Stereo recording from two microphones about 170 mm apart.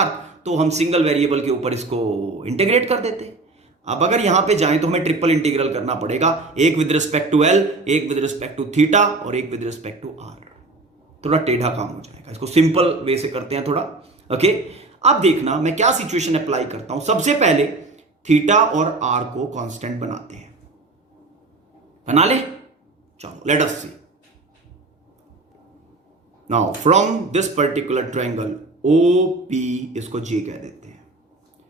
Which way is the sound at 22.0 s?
40° right (ahead or behind).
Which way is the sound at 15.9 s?
45° right (ahead or behind).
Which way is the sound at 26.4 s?
40° right (ahead or behind).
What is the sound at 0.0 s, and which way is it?
A man's voice, 40° right (ahead or behind).